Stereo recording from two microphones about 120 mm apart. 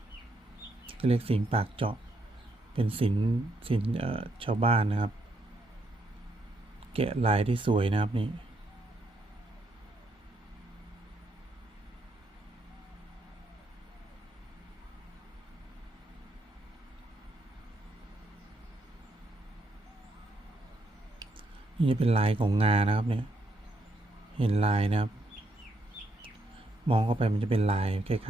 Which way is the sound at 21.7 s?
50° right (ahead or behind).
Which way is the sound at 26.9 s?
45° right (ahead or behind).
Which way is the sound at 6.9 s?
50° right (ahead or behind).